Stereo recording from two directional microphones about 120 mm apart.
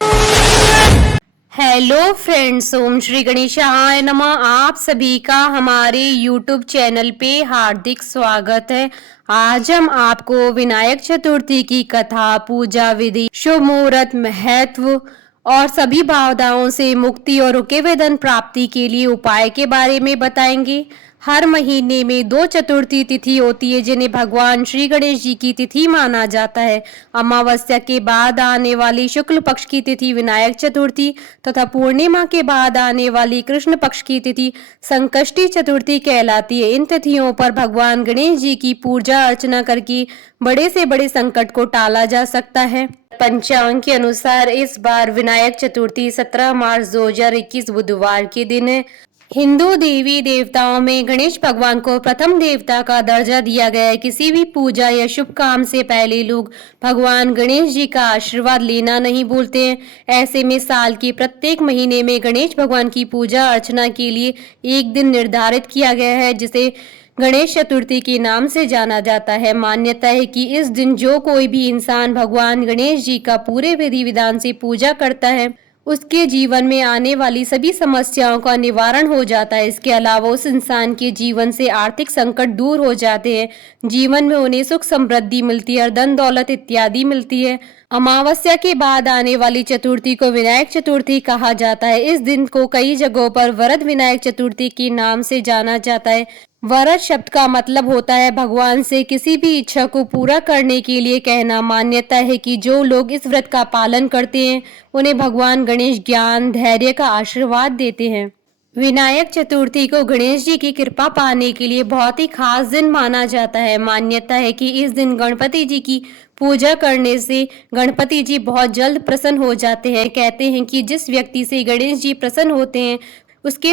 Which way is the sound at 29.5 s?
55° right (ahead or behind).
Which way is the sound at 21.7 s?
55° right (ahead or behind).